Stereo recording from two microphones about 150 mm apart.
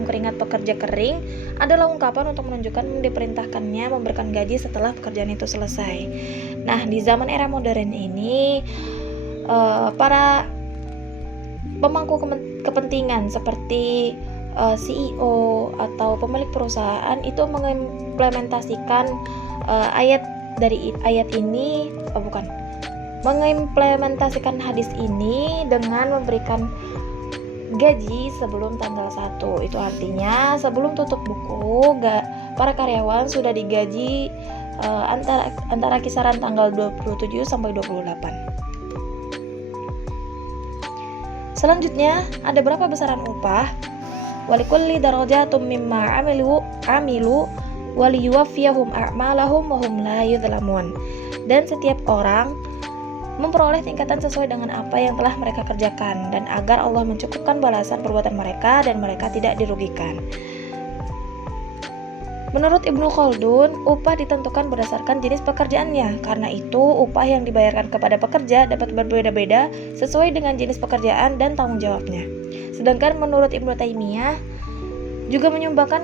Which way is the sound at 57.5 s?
50° right (ahead or behind).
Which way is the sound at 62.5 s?
55° right (ahead or behind).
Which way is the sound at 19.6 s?
45° right (ahead or behind).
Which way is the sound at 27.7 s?
45° right (ahead or behind).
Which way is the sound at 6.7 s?
55° right (ahead or behind).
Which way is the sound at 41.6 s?
50° right (ahead or behind).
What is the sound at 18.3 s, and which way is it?
A woman's voice, 40° right (ahead or behind).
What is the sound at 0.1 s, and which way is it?
A woman's voice, 70° right (ahead or behind).